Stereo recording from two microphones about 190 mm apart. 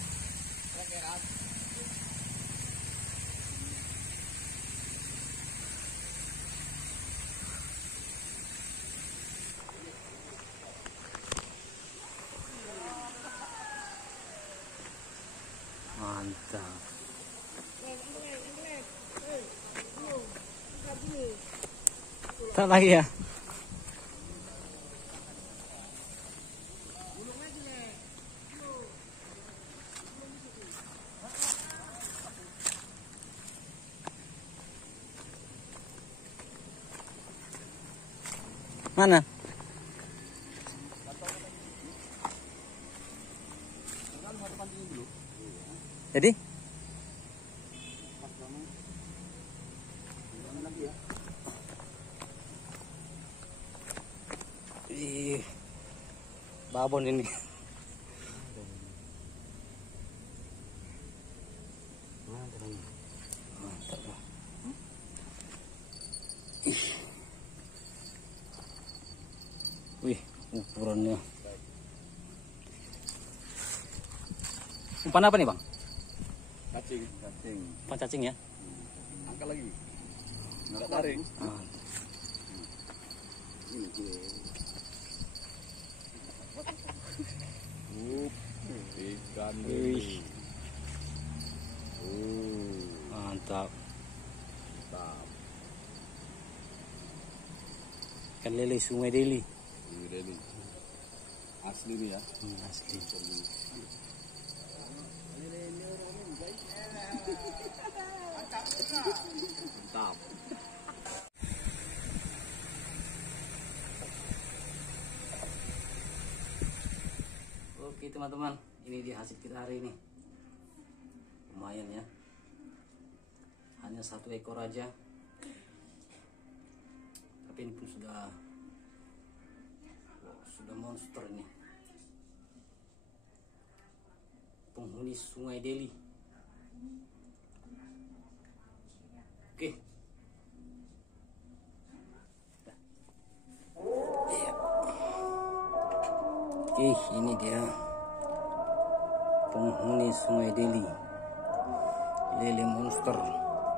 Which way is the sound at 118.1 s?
10° right (ahead or behind).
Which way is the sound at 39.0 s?
20° left (ahead or behind).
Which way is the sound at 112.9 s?
65° left (ahead or behind).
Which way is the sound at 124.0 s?
5° right (ahead or behind).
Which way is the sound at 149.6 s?
10° left (ahead or behind).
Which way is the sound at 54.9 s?
Centre (ahead or behind).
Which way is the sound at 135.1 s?
10° right (ahead or behind).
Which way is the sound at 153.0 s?
10° left (ahead or behind).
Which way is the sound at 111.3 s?
65° left (ahead or behind).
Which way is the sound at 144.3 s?
Centre (ahead or behind).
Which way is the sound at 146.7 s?
10° left (ahead or behind).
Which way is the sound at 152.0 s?
10° left (ahead or behind).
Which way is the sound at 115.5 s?
65° left (ahead or behind).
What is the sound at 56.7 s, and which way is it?
Speech, centre (ahead or behind).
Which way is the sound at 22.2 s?
5° left (ahead or behind).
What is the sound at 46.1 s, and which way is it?
Speech, 15° left (ahead or behind).